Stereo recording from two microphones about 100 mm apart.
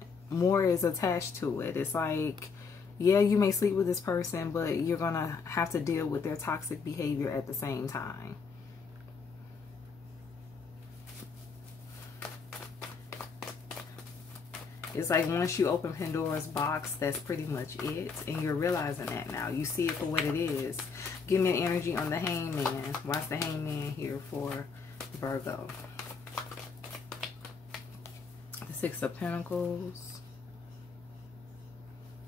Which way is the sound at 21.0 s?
25° left (ahead or behind).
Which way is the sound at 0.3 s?
30° left (ahead or behind).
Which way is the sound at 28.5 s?
15° left (ahead or behind).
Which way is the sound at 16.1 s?
25° left (ahead or behind).